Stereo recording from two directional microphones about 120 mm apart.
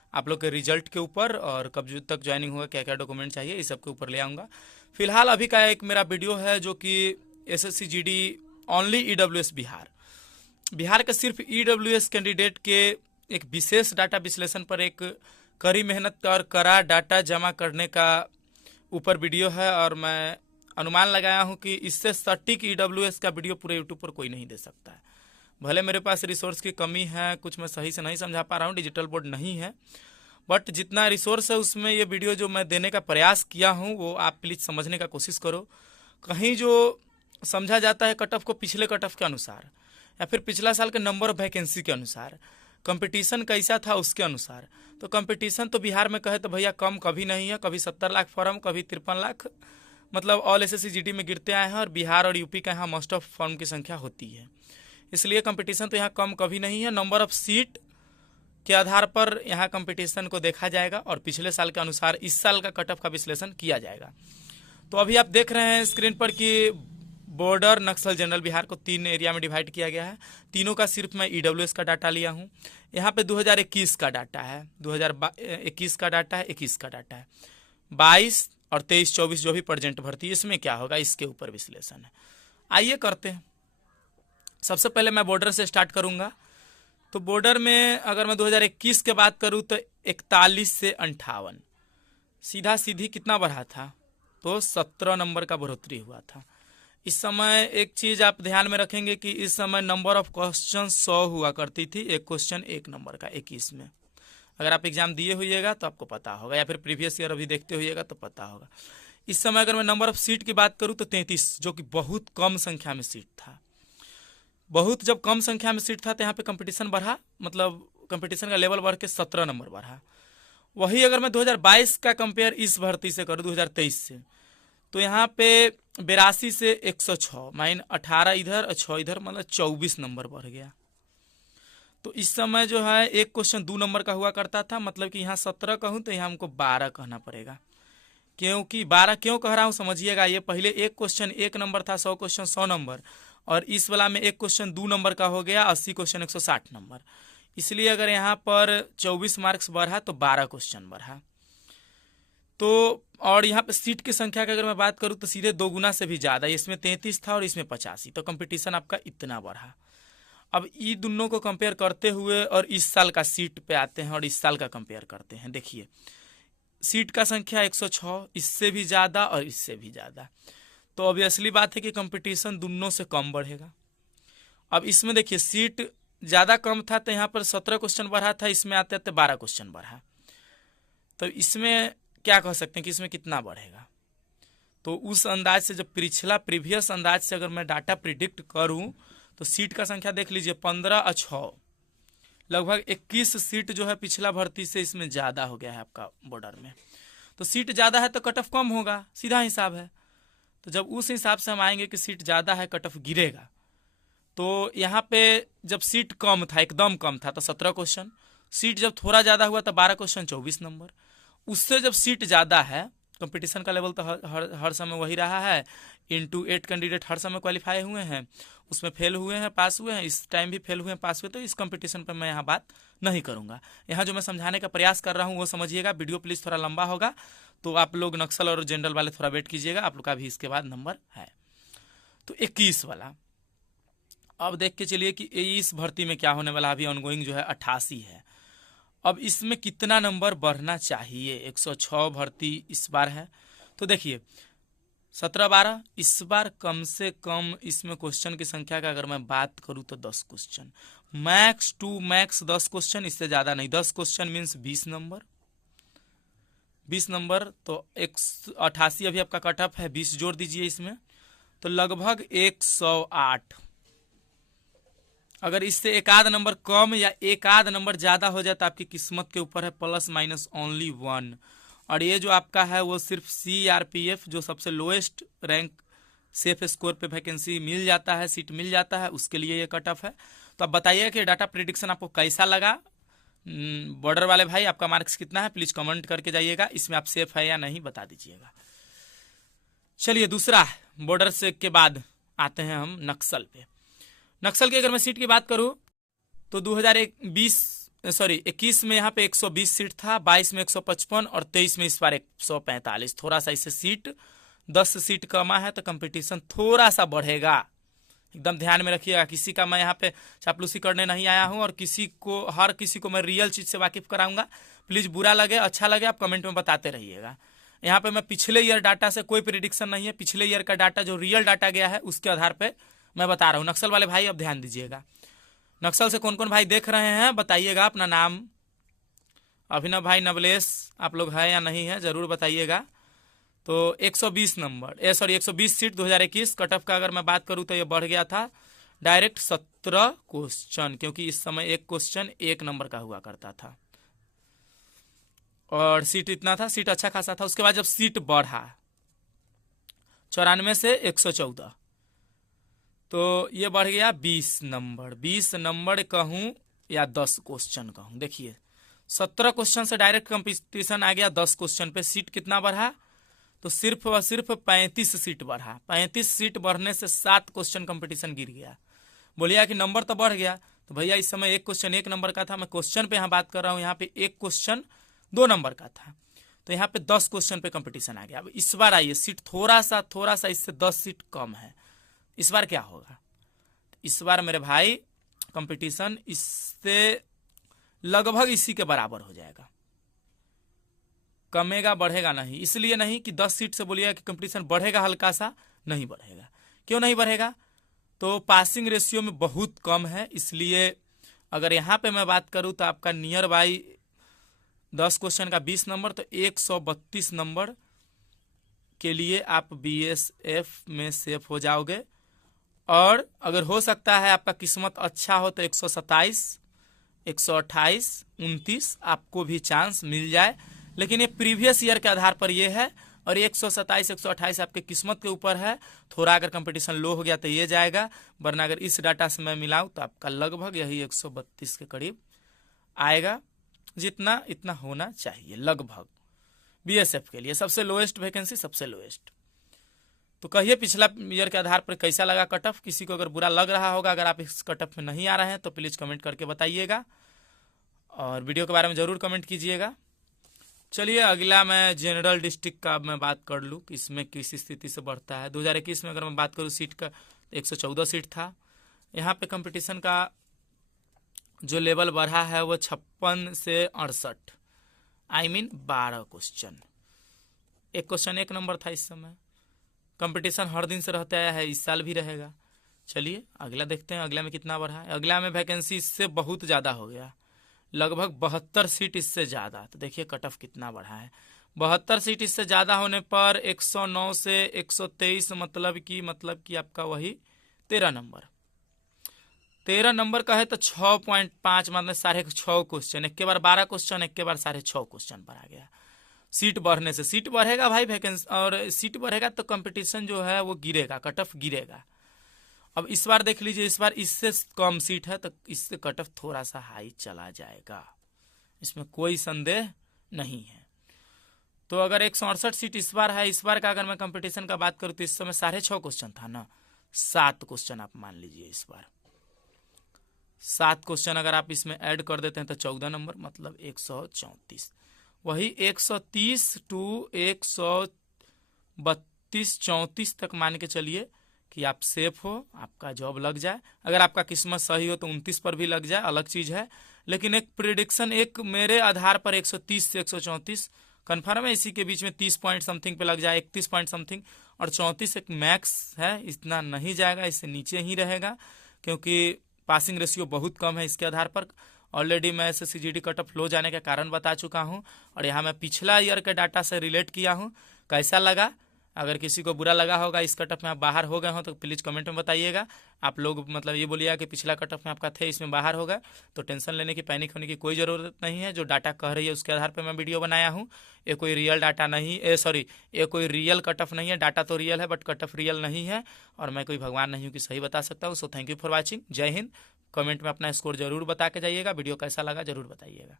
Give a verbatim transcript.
आप लोग के रिजल्ट के ऊपर और कब तक ज्वाइनिंग होगा, क्या क्या डॉक्यूमेंट चाहिए, इस सब के ऊपर ले आऊँगा। फिलहाल अभी का एक मेरा वीडियो है जो कि S S C G D only E W S Bihar Bihar के सिर्फ ई डब्ल्यू एस कैंडिडेट के एक विशेष डाटा विश्लेषण पर एक कड़ी मेहनत और कड़ा डाटा जमा करने का ऊपर वीडियो है। और मैं अनुमान लगाया हूं कि इससे सटीक ई डब्ल्यू एस का वीडियो पूरे यूट्यूब पर कोई नहीं दे सकता है। भले मेरे पास रिसोर्स की कमी है, कुछ मैं सही से नहीं समझा पा रहा हूं, डिजिटल बोर्ड नहीं है, बट जितना रिसोर्स है उसमें ये वीडियो जो मैं देने का प्रयास किया हूं वो आप प्लीज़ समझने का कोशिश करो। कहीं जो समझा जाता है कट ऑफ को पिछले कट ऑफ के अनुसार या फिर पिछला साल के नंबर ऑफ वैकेंसी के अनुसार, कंपटीशन कैसा था उसके अनुसार, तो कंपटीशन तो बिहार में कहे तो भैया कम कभी नहीं है। कभी सत्तर लाख फॉर्म, कभी तिरपन लाख, मतलब all S S C G D में गिरते आए हैं और बिहार और यूपी का यहाँ मोस्ट ऑफ फॉर्म की संख्या होती है, इसलिए कंपटीशन तो यहाँ कम कभी नहीं है। नंबर ऑफ सीट के आधार पर यहाँ कंपटीशन को देखा जाएगा और पिछले साल के अनुसार इस साल का कट ऑफ का विश्लेषण किया जाएगा। तो अभी आप देख रहे हैं स्क्रीन पर कि बॉर्डर, नक्सल, जनरल बिहार को तीन एरिया में डिवाइड किया गया है। तीनों का सिर्फ मैं ई डब्ल्यू एस का डाटा लिया हूँ। यहाँ पे दो हज़ार इक्कीस का डाटा है, दो हज़ार इक्कीस का डाटा है, इक्कीस का डाटा है, बाईस और तेईस चौबीस जो भी प्रेजेंट भर्ती है इसमें क्या होगा, इसके ऊपर विश्लेषण है। आइए करते हैं। सबसे पहले मैं बॉर्डर से स्टार्ट करूंगा। तो बॉर्डर में अगर मैं दो हज़ार इक्कीस के बात करूं तो इकतालीस से अंठावन, सीधा सीधी कितना बढ़ा था, तो सत्रह नंबर का बढ़ोतरी हुआ था। इस समय एक चीज आप ध्यान में रखेंगे कि इस समय नंबर ऑफ क्वेश्चन सौ हुआ करती थी, एक क्वेश्चन एक नंबर का इक्कीस में। अगर आप एग्जाम दिए होइएगा तो आपको पता होगा, या फिर प्रीवियस ईयर अभी देखते होइएगा तो पता होगा। इस समय अगर मैं नंबर ऑफ सीट की बात करूं तो तैंतीस, जो कि बहुत कम संख्या में सीट था। बहुत जब कम संख्या में सीट था तो यहाँ पे कंपटीशन बढ़ा, मतलब कंपटीशन का लेवल बढ़ के सत्रह नंबर बढ़ा। वही अगर मैं दो हज़ार बाईस का कंपेयर इस भर्ती से करूँ दो हज़ार तेईस से, तो यहाँ पे बेरासी से एक सौ छः, माइन अठारह इधर और छः इधर, मतलब चौबीस नंबर बढ़ गया। तो इस समय जो है एक क्वेश्चन दो नंबर का हुआ करता था, मतलब कि यहाँ सत्रह कहूँ तो यहाँ हमको बारह कहना पड़ेगा। क्योंकि बारह क्यों कह रहा हूँ समझिएगा, ये पहले एक क्वेश्चन एक नंबर था, सौ क्वेश्चन सौ नंबर, और इस वाला में एक क्वेश्चन दो नंबर का हो गया, अस्सी क्वेश्चन एक सौ साठ नंबर। इसलिए अगर यहाँ पर चौबीस मार्क्स बढ़ा तो बारह क्वेश्चन बढ़ा। तो और यहाँ पे सीट की संख्या की अगर मैं बात करूँ तो सीधे दो गुना से भी ज़्यादा, इसमें तैंतीस था और इसमें पचासी, तो कंपटीशन आपका इतना बढ़ा। अब ये दोनों को कंपेयर करते हुए और इस साल का सीट पे आते हैं और इस साल का कंपेयर करते हैं। देखिए सीट का संख्या एक सौ छह, इससे भी ज़्यादा और इससे भी ज़्यादा, तो ऑब्वियसली बात है कि कंपटीशन दोनों से कम बढ़ेगा। अब इसमें देखिए सीट ज़्यादा कम था तो यहाँ पर सत्रह क्वेश्चन बढ़ा था, इसमें आते आते बारह क्वेश्चन बढ़ा, तो इसमें क्या कह सकते हैं कि इसमें कितना बढ़ेगा। तो उस अंदाज से जब पिछला प्रीवियस अंदाज से अगर मैं डाटा प्रिडिक्ट करूं तो सीट का संख्या देख लीजिए पंद्रह और छः, लगभग इक्कीस सीट जो है पिछला भर्ती से इसमें ज़्यादा हो गया है आपका बॉर्डर में। तो सीट ज़्यादा है तो कट ऑफ कम होगा, सीधा हिसाब है। तो जब उस हिसाब से हम आएंगे कि सीट ज़्यादा है कट ऑफ गिरेगा, तो यहाँ पे जब सीट कम था, एकदम कम था, तो सत्रह क्वेश्चन, सीट जब थोड़ा ज़्यादा हुआ तो बारह क्वेश्चन चौबीस नंबर, उससे जब सीट ज़्यादा है, कंपटीशन का लेवल तो हर हर, हर समय वही रहा है, इनटू एट कैंडिडेट हर समय क्वालिफाई हुए हैं, उसमें फेल हुए हैं पास हुए हैं, इस टाइम भी फेल हुए हैं पास हुए, तो इस कंपटीशन पर मैं यहाँ बात नहीं करूँगा। यहाँ जो मैं समझाने का प्रयास कर रहा हूँ वो समझिएगा। वीडियो प्लीज़ थोड़ा लंबा होगा, तो आप लोग नक्सल और जनरल वाले थोड़ा वेट कीजिएगा, आप लोग का भी इसके बाद नंबर है। तो इक्कीस वाला अब देख के चलिए कि इस भर्ती में क्या होने वाला, अभी ऑनगोइंग जो है अट्ठासी है। अब इसमें कितना नंबर बढ़ना चाहिए, एक सौ छह भर्ती इस बार है, तो देखिए सत्रह बारह, इस बार कम से कम इसमें क्वेश्चन की संख्या का अगर मैं बात करूं तो दस क्वेश्चन, मैक्स टू मैक्स दस क्वेश्चन, इससे ज़्यादा नहीं। दस क्वेश्चन मीन्स बीस नंबर, बीस नंबर, तो एक अट्ठासी अभी आपका कट ऑफ है, बीस जोड़ दीजिए इसमें, तो लगभग एक सौ आठ। अगर इससे एक आध नंबर कम या एक आध नंबर ज़्यादा हो जाए तो आपकी किस्मत के ऊपर है, प्लस माइनस ओनली वन। और ये जो आपका है वो सिर्फ सी आर पी एफ जो सबसे लोएस्ट रैंक सेफ स्कोर पे वैकेंसी मिल जाता है, सीट मिल जाता है, उसके लिए ये कट ऑफ है। तो आप बताइए कि डाटा प्रेडिक्शन आपको कैसा लगा। बॉर्डर वाले भाई आपका मार्क्स कितना है प्लीज़ कमेंट करके जाइएगा, इसमें आप सेफ है या नहीं बता दीजिएगा। चलिए दूसरा बॉर्डर से के बाद आते हैं हम नक्सल पे। नक्सल की अगर मैं सीट की बात करूं तो दो हज़ार बीस सॉरी इक्कीस में यहाँ पे एक सौ बीस सीट था, बाईस में एक सौ पचपन और तेईस में इस बार एक सौ पैंतालीस, थोड़ा सा इससे सीट दस सीट कमा है, तो कंपटीशन थोड़ा सा बढ़ेगा, एकदम ध्यान में रखिएगा। किसी का मैं यहाँ पे चापलूसी करने नहीं आया हूँ और किसी को हर किसी को मैं रियल चीज़ से वाकिफ कराऊंगा। प्लीज़ बुरा लगे अच्छा लगे आप कमेंट में बताते रहिएगा। यहाँ पे मैं पिछले ईयर डाटा से कोई प्रेडिक्शन नहीं है, पिछले ईयर का डाटा जो रियल डाटा गया है उसके आधार पर मैं बता रहा हूँ। नक्सल वाले भाई अब ध्यान दीजिएगा। नक्सल से कौन कौन भाई देख रहे हैं बताइएगा अपना नाम। अभिनव भाई, नवलेश, आप लोग हैं या नहीं है जरूर बताइएगा। तो एक सौ बीस नंबर ए सॉरी एक सौ बीस सीट दो हज़ार इक्कीस कट ऑफ का अगर मैं बात करूं तो ये बढ़ गया था डायरेक्ट सत्रह क्वेश्चन, क्योंकि इस समय एक क्वेश्चन एक नंबर का हुआ करता था और सीट इतना था, सीट अच्छा खासा था। उसके बाद जब सीट बढ़ा चौरानवे से एक सौ चौदह तो ये बढ़ गया बीस नंबर। बीस नंबर कहूं या दस क्वेश्चन कहूं, देखिए सत्रह क्वेश्चन से डायरेक्ट कंपटीशन आ गया दस क्वेश्चन पे। सीट कितना बढ़ा तो सिर्फ और सिर्फ पैंतीस सीट बढ़ा। पैंतीस सीट बढ़ने से सात क्वेश्चन कंपटीशन गिर गया। बोलिए कि नंबर तो बढ़ गया, तो भैया इस समय एक क्वेश्चन एक नंबर का था, मैं क्वेश्चन पे यहाँ बात कर रहा हूँ। यहाँ पे एक क्वेश्चन दो नंबर का था तो यहाँ पे दस क्वेश्चन पे कंपटीशन आ गया। अब इस बार आइए सीट थोड़ा सा थोड़ा सा इससे दस सीट कम है। इस बार क्या होगा, इस बार मेरे भाई कंपटीशन इससे लगभग इसी के बराबर हो जाएगा, कमेगा बढ़ेगा नहीं। इसलिए नहीं कि दस सीट से बोलिएगा कि कंपटीशन बढ़ेगा, हल्का सा नहीं बढ़ेगा। क्यों नहीं बढ़ेगा तो पासिंग रेशियो में बहुत कम है। इसलिए अगर यहाँ पे मैं बात करूँ तो आपका नियर बाई दस क्वेश्चन का बीस नंबर तो एक सौ बत्तीस नंबर के लिए आप बीएसएफ में सेफ हो जाओगे। और अगर हो सकता है आपका किस्मत अच्छा हो तो एक सौ सत्ताईस, एक सौ अट्ठाईस, उनतीस आपको भी चांस मिल जाए। लेकिन ये प्रीवियस ईयर के आधार पर ये है और एक सौ सत्ताईस, एक सौ अट्ठाईस आपके किस्मत के ऊपर है। थोड़ा अगर कंपटीशन लो हो गया तो ये जाएगा, वरना अगर इस डाटा से मैं मिलाऊं तो आपका लगभग यही एक सौ बत्तीस के करीब आएगा, जितना इतना होना चाहिए लगभग बीएसएफ के लिए। सबसे लोएस्ट वैकेंसी, सबसे लोएस्ट। तो कहिए पिछला ईयर के आधार पर कैसा लगा कट ऑफ। किसी को अगर बुरा लग रहा होगा, अगर आप इस कट ऑफ में नहीं आ रहे हैं तो प्लीज़ कमेंट करके बताइएगा और वीडियो के बारे में ज़रूर कमेंट कीजिएगा। चलिए अगला मैं जनरल डिस्ट्रिक्ट का मैं बात कर लूँ कि इसमें किस स्थिति से बढ़ता है। दो हज़ार इक्कीस में अगर मैं बात करूँ सीट का एक सौ चौदह सीट था। यहाँ पे कंपटीशन का जो लेवल बढ़ा है वो छप्पन से अड़सठ, आई मीन बारह क्वेश्चन। एक क्वेश्चन एक नंबर था। इस समय कंपटीशन हर दिन से रहता है, इस साल भी रहेगा। चलिए अगला देखते हैं अगला में कितना बढ़ा है। अगला में वैकेंसी इससे बहुत ज़्यादा हो गया, लगभग बहत्तर सीट इससे ज़्यादा। तो देखिए कट ऑफ कितना बढ़ा है। बहत्तर सीट इससे ज़्यादा होने पर एक सौ नौ से एक सौ तेईस मतलब कि मतलब कि आपका वही तेरह नंबर। तेरह नंबर का है तो छः पॉइंट पाँच मतलब साढ़े छः क्वेश्चन, एक के बार बारह क्वेश्चन, एक के बार साढ़े छः क्वेश्चन पर आ गया। सीट बढ़ने से सीट बढ़ेगा भाई वैकेंसी, और सीट बढ़ेगा तो कंपटीशन जो है वो गिरेगा, कट ऑफ गिरेगा। अब इस बार देख लीजिए, इस बार इससे कम सीट है तो इससे कट ऑफ थोड़ा सा हाई चला जाएगा, इसमें कोई संदेह नहीं है। तो अगर एक सौ अड़सठ सीट इस बार है, इस बार का अगर मैं कंपटीशन का बात करूँ तो इस समय साढ़े छः क्वेश्चन था ना, सात क्वेश्चन आप मान लीजिए। इस बार सात क्वेश्चन अगर आप इसमें ऐड कर देते हैं तो चौदह नंबर मतलब एक सौ चौंतीस। वही एक सौ तीस टू एक सौ बत्तीस चौंतीस तक मान के चलिए कि आप सेफ हो, आपका जॉब लग जाए। अगर आपका किस्मत सही हो तो उनतीस पर भी लग जाए, अलग चीज़ है। लेकिन एक प्रिडिक्शन एक मेरे आधार पर एक सौ तीस से एक सौ चौंतीस कन्फर्म है। इसी के बीच में तीस पॉइंट समथिंग पे लग जाए, इकतीस पॉइंट समथिंग, और चौंतीस एक मैक्स है, इतना नहीं जाएगा, इससे नीचे ही रहेगा क्योंकि पासिंग रेशियो बहुत कम है। इसके आधार पर ऑलरेडी मैं S S C G D cut of low जाने का कारण बता चुका हूं और यहाँ मैं पिछला ईयर के डाटा से रिलेट किया हूं। कैसा लगा, अगर किसी को बुरा लगा होगा, इस कट ऑफ में आप बाहर हो गए हो तो प्लीज़ कमेंट में बताइएगा। आप लोग मतलब ये बोलिएगा कि पिछला कट ऑफ में आपका थे, इसमें बाहर हो गए, तो टेंशन लेने की, पैनिक होने की कोई ज़रूरत नहीं है। जो डाटा कह रही है उसके आधार पर मैं वीडियो बनाया हूँ। ये कोई रियल डाटा नहीं है, सॉरी ये कोई रियल कट ऑफ नहीं है। डाटा तो रियल है बट कट ऑफ रियल नहीं है, और मैं कोई भगवान नहीं हूँ कि सही बता सकता हूँ। So thank you for watching. जय हिंद। कमेंट में अपना स्कोर जरूर बता के जाइएगा। वीडियो कैसा लगा जरूर बताइएगा।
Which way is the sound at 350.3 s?
15° left (ahead or behind).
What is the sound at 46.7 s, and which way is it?
Speech, 10° left (ahead or behind).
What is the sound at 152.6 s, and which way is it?
Speech, 15° left (ahead or behind).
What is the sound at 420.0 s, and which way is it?
A man's voice, 20° left (ahead or behind).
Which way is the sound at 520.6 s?
15° left (ahead or behind).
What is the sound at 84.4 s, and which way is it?
Speech, 20° left (ahead or behind).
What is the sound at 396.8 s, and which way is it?
Speech, 20° left (ahead or behind).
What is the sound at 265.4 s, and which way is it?
A man's voice, 15° left (ahead or behind).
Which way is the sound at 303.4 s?
15° left (ahead or behind).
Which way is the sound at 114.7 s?
15° left (ahead or behind).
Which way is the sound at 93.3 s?
15° left (ahead or behind).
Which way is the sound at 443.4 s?
20° left (ahead or behind).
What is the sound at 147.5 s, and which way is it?
Speech, 15° left (ahead or behind).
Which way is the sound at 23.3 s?
20° left (ahead or behind).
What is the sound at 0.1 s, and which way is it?
Speech, 15° left (ahead or behind).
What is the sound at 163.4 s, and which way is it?
Speech, 10° left (ahead or behind).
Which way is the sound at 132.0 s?
15° left (ahead or behind).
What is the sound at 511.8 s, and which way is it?
Speech, 15° left (ahead or behind).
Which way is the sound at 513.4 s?
15° left (ahead or behind).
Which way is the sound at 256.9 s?
15° left (ahead or behind).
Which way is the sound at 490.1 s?
15° left (ahead or behind).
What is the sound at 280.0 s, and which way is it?
Speech, 15° left (ahead or behind).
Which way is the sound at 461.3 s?
15° left (ahead or behind).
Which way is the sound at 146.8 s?
30° left (ahead or behind).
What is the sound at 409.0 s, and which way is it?
Speech, 20° left (ahead or behind).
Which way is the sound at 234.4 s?
15° left (ahead or behind).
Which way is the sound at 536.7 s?
15° left (ahead or behind).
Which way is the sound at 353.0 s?
15° left (ahead or behind).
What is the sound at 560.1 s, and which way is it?
Speech, 15° left (ahead or behind).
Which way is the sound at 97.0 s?
15° left (ahead or behind).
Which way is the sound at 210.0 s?
15° left (ahead or behind).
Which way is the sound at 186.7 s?
10° left (ahead or behind).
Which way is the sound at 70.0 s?
10° left (ahead or behind).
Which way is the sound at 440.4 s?
20° left (ahead or behind).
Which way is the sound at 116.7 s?
15° left (ahead or behind).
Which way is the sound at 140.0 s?
15° left (ahead or behind).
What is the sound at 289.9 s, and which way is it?
Speech, 15° left (ahead or behind).